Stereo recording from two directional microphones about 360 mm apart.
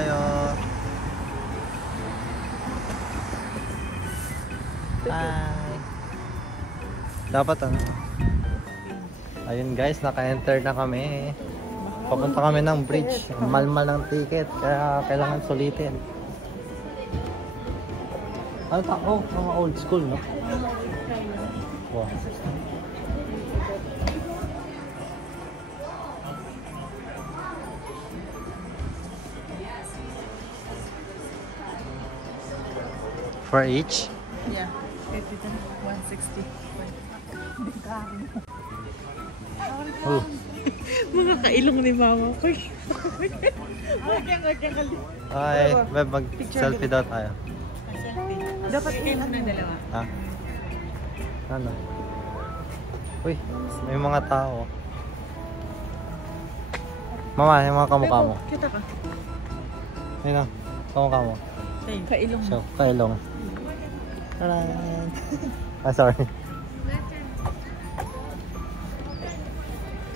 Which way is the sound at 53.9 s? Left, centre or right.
Centre.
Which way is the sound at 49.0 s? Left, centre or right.
Left.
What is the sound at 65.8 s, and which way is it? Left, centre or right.
Speech, centre.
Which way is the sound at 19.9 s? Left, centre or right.
Centre.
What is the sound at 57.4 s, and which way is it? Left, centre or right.
Speech, centre.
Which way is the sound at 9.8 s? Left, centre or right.
Centre.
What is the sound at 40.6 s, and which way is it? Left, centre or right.
Speech, left.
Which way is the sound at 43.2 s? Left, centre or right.
Left.